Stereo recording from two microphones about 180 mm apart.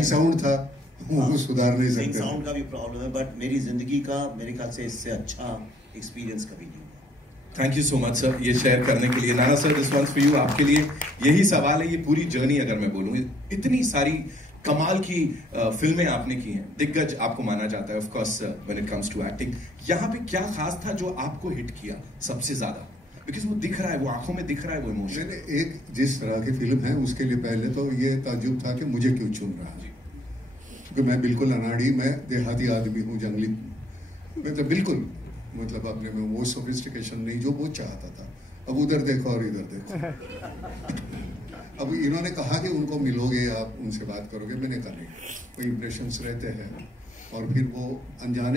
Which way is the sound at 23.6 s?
45° right (ahead or behind).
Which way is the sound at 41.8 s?
45° right (ahead or behind).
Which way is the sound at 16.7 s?
45° right (ahead or behind).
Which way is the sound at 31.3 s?
45° right (ahead or behind).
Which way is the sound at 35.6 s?
45° right (ahead or behind).